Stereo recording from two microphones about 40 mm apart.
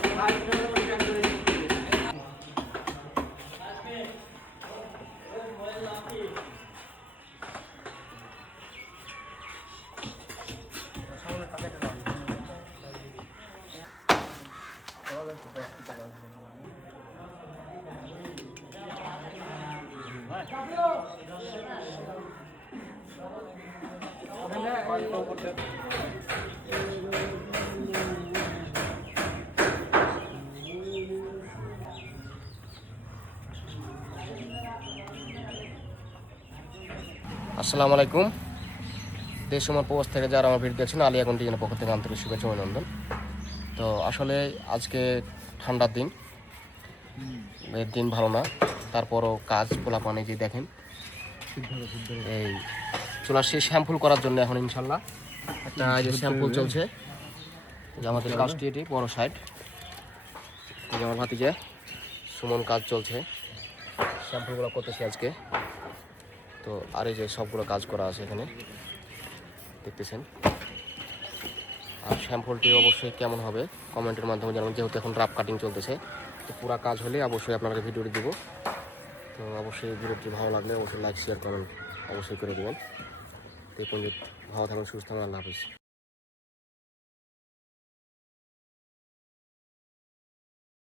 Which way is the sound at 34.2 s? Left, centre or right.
Right.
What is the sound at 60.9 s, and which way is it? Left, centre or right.
Speech, left.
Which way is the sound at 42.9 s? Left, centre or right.
Left.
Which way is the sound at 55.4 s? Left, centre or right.
Left.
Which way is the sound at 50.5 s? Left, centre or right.
Left.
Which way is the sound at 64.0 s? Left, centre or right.
Left.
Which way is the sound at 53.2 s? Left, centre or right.
Right.